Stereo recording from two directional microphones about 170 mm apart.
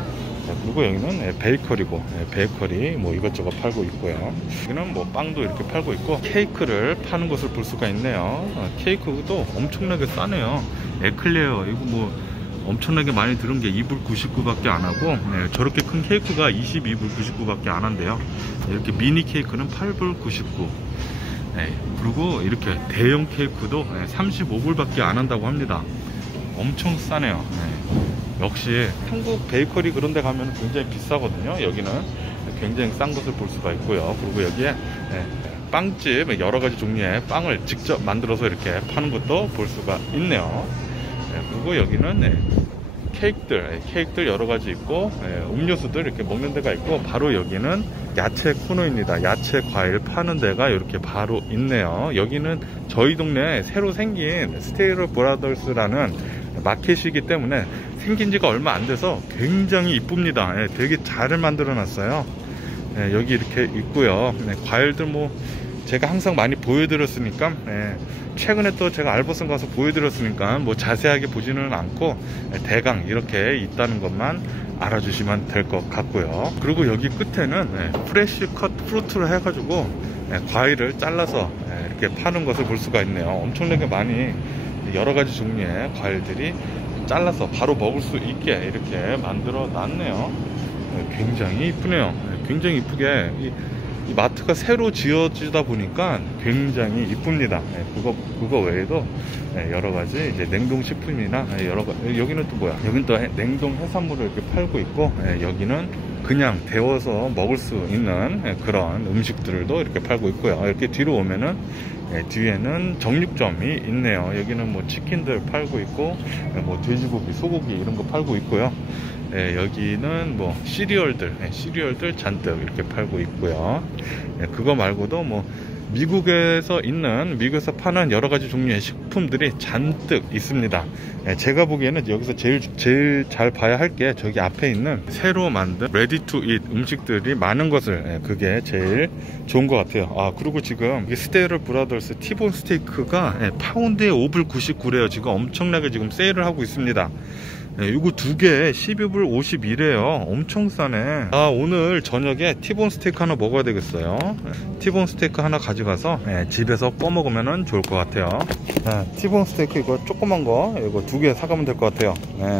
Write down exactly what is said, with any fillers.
자, 그리고 여기는 베이커리고, 베이커리 뭐 이것저것 팔고 있고요. 여기는 뭐 빵도 이렇게 팔고 있고, 케이크를 파는 것을 볼 수가 있네요. 케이크도 엄청나게 싸네요. 에클레어 이거 뭐 엄청나게 많이 들은 게 이 불 구십구 밖에 안 하고, 네, 저렇게 큰 케이크가 이십이 불 구십구 밖에 안 한대요. 이렇게 미니 케이크는 팔 불 구십구. 네, 그리고 이렇게 대형 케이크도 삼십오 불 밖에 안 한다고 합니다. 엄청 싸네요. 네. 역시 한국 베이커리 그런 데 가면 굉장히 비싸거든요. 여기는 굉장히 싼 것을 볼 수가 있고요. 그리고 여기에 네, 빵집 여러가지 종류의 빵을 직접 만들어서 이렇게 파는 것도 볼 수가 있네요. 네, 그리고 여기는 네, 케이크들, 케이크들 여러가지 있고, 네, 음료수들 이렇게 먹는 데가 있고, 바로 여기는 야채 코너입니다. 야채 과일 파는 데가 이렇게 바로 있네요. 여기는 저희 동네에 새로 생긴 스테이러 브라더스라는 마켓이기 때문에 생긴 지가 얼마 안 돼서 굉장히 이쁩니다. 네, 되게 잘 만들어 놨어요. 네, 여기 이렇게 있고요. 네, 과일들 뭐 제가 항상 많이 보여드렸으니까, 네, 최근에 또 제가 알버슨 가서 보여드렸으니까 뭐 자세하게 보지는 않고, 네, 대강 이렇게 있다는 것만 알아주시면 될 것 같고요. 그리고 여기 끝에는 네, 프레쉬 컷 프루트를 해가지고 네, 과일을 잘라서 네, 이렇게 파는 것을 볼 수가 있네요. 엄청나게 많이 여러가지 종류의 과일들이 잘라서 바로 먹을 수 있게 이렇게 만들어 놨네요. 네, 굉장히 이쁘네요. 네, 굉장히 이쁘게 이, 이 마트가 새로 지어지다 보니까 굉장히 이쁩니다. 네, 그거 그거 외에도 네, 여러 가지 이제 냉동 식품이나 네, 여러 가지, 여기는 또 뭐야? 여기는 또 냉동 해산물을 이렇게 팔고 있고, 네, 여기는 그냥 데워서 먹을 수 있는 네, 그런 음식들도 이렇게 팔고 있고요. 이렇게 뒤로 오면은 네, 뒤에는 정육점이 있네요. 여기는 뭐 치킨들 팔고 있고, 네, 뭐 돼지고기, 소고기 이런 거 팔고 있고요. 네, 여기는 뭐 시리얼들, 네, 시리얼들 잔뜩 이렇게 팔고 있고요. 네, 그거 말고도 뭐 미국에서 있는, 미국에서 파는 여러가지 종류의 식품들이 잔뜩 있습니다. 네, 제가 보기에는 여기서 제일 제일 잘 봐야 할 게 저기 앞에 있는 새로 만든 레디 투 잇 음식들이 많은 것을, 네, 그게 제일 좋은 것 같아요. 아, 그리고 지금 스테이러 브라더스 티본 스테이크가 네, 파운드에 오 불 구십구래요. 지금 엄청나게 지금 세일을 하고 있습니다. 네, 이거 두 개에 십이 불 오십이래요. 엄청 싸네. 아, 오늘 저녁에 티본 스테이크 하나 먹어야 되겠어요. 네, 티본 스테이크 하나 가져가서 네, 집에서 꺼 먹으면 좋을 것 같아요. 네, 티본 스테이크 이거 조그만 거 이거 두 개 사가면 될 것 같아요. 네.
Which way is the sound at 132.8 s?
10° left (ahead or behind).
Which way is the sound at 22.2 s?
5° right (ahead or behind).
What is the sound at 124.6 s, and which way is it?
Speech, 5° left (ahead or behind).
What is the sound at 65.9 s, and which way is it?
Speech, 5° right (ahead or behind).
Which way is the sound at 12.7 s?
10° left (ahead or behind).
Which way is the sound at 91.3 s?
Centre (ahead or behind).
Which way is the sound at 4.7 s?
5° left (ahead or behind).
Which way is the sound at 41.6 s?
Centre (ahead or behind).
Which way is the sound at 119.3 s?
5° left (ahead or behind).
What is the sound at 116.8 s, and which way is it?
Speech, 20° left (ahead or behind).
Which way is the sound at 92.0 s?
10° right (ahead or behind).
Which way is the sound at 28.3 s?
5° left (ahead or behind).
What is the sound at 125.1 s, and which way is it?
Speech, 20° left (ahead or behind).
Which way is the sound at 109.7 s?
Centre (ahead or behind).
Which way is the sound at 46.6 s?
5° left (ahead or behind).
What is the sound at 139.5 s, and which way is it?
Speech, 15° right (ahead or behind).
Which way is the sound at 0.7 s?
10° left (ahead or behind).